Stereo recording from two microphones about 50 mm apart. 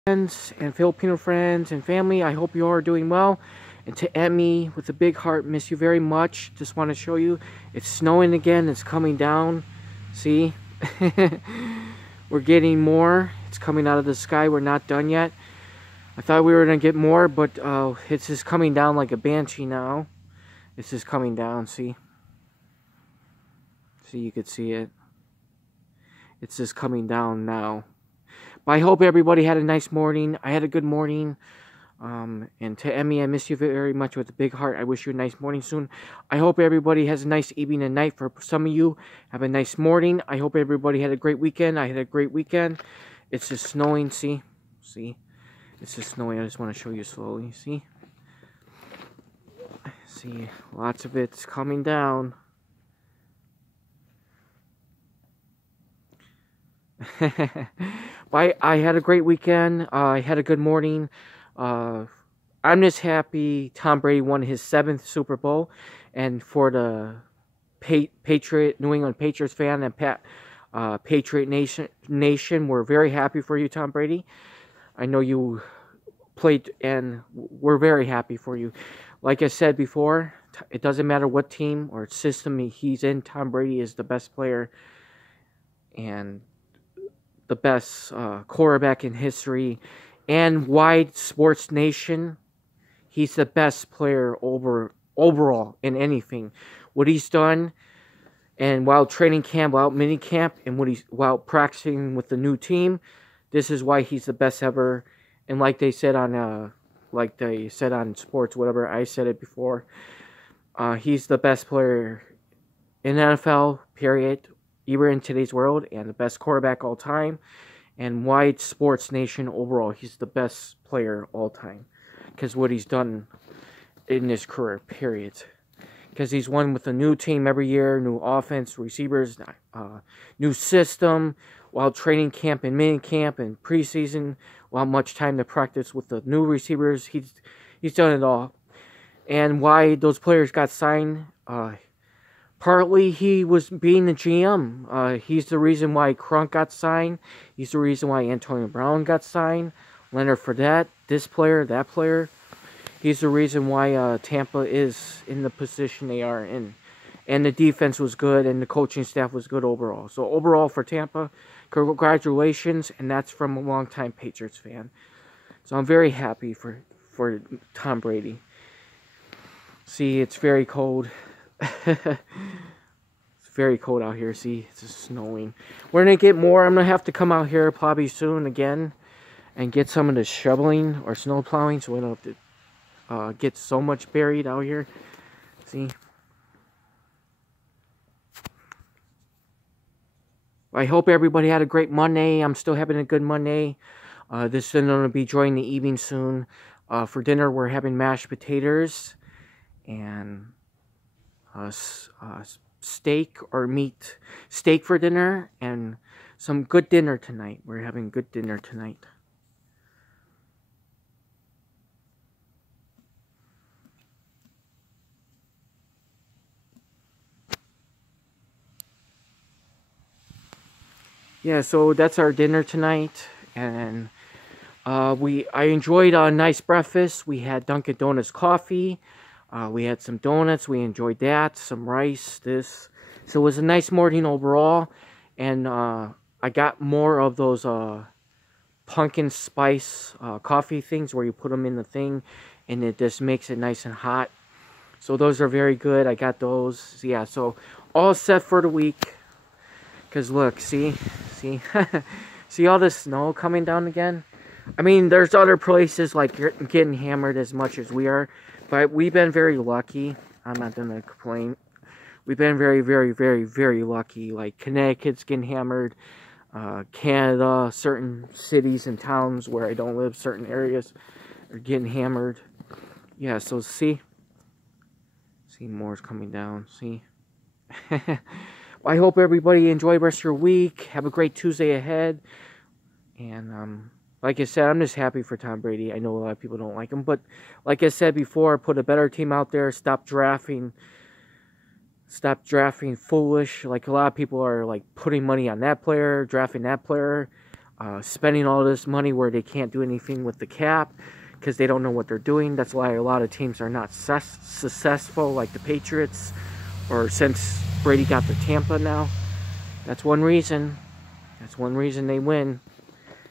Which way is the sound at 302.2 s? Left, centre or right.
Right.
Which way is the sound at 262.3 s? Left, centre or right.
Right.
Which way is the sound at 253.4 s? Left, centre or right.
Centre.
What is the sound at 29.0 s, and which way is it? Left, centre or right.
Speech, centre.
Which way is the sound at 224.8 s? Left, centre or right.
Centre.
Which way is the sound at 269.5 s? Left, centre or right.
Left.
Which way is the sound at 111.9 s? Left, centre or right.
Centre.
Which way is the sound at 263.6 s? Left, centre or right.
Centre.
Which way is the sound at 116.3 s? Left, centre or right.
Centre.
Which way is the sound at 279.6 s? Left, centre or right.
Left.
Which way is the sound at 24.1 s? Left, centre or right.
Left.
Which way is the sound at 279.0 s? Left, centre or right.
Left.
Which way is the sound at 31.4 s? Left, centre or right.
Centre.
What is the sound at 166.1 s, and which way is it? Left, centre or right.
Speech, left.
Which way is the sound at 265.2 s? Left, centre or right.
Centre.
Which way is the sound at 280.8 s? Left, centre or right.
Centre.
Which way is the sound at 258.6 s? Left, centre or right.
Centre.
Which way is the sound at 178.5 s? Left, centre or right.
Centre.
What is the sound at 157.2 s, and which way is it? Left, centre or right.
Speech, left.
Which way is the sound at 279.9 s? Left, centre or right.
Left.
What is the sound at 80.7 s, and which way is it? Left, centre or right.
Speech, centre.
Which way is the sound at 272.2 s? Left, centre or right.
Left.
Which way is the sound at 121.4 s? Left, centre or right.
Left.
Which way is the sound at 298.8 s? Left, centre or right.
Centre.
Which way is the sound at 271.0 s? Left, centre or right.
Left.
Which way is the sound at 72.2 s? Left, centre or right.
Centre.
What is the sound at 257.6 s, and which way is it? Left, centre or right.
Speech, centre.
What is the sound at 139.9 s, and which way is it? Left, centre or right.
Speech, left.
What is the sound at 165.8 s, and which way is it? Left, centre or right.
Speech, centre.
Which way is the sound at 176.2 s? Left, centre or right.
Left.